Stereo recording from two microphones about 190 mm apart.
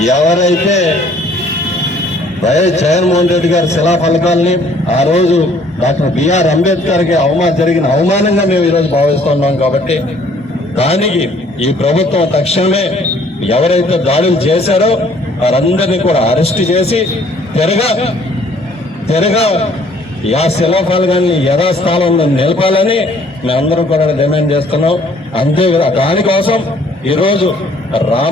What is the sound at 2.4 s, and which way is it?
A man's voice, 35° left (ahead or behind).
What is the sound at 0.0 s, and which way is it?
A man's voice, 40° left (ahead or behind).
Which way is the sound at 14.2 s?
30° left (ahead or behind).